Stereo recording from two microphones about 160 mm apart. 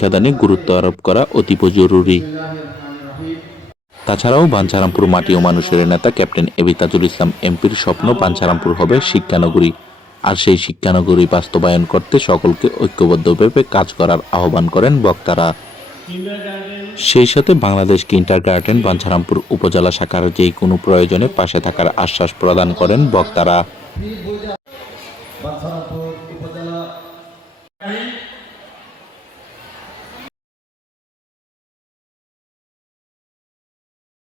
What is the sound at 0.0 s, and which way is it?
Speech, 40° left (ahead or behind).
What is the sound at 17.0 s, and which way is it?
Speech, 40° left (ahead or behind).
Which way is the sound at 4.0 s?
35° left (ahead or behind).